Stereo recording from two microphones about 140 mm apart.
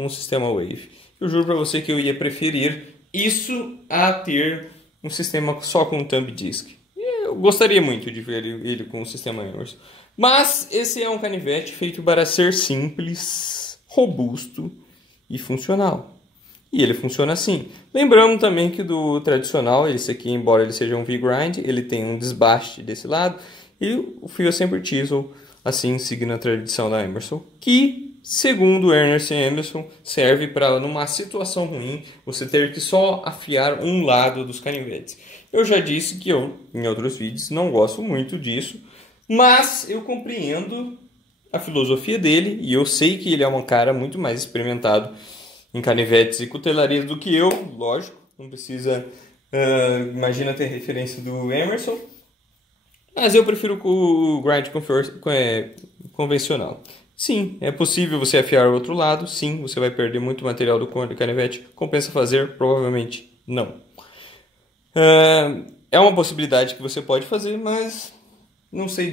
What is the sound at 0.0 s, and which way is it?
Speech, 40° left (ahead or behind).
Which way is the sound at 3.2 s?
75° left (ahead or behind).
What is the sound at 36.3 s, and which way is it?
Speech, 40° left (ahead or behind).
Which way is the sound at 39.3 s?
70° left (ahead or behind).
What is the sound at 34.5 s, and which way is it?
Speech, 65° left (ahead or behind).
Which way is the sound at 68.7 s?
90° left.